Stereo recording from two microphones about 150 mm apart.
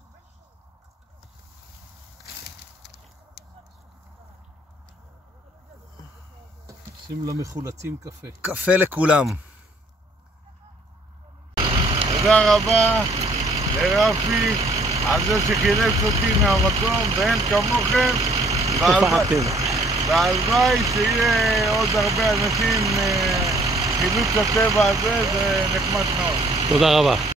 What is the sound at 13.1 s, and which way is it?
Vehicle, 45° right (ahead or behind).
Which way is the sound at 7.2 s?
20° right (ahead or behind).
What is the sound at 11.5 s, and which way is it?
Vehicle, 35° right (ahead or behind).